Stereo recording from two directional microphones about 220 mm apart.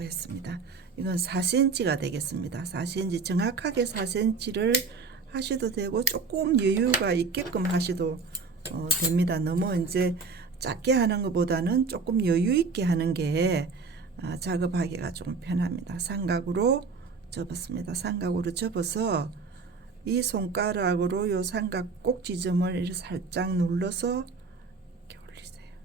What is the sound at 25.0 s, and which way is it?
Whispering, 50° right (ahead or behind).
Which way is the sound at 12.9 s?
45° right (ahead or behind).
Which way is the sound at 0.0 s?
50° right (ahead or behind).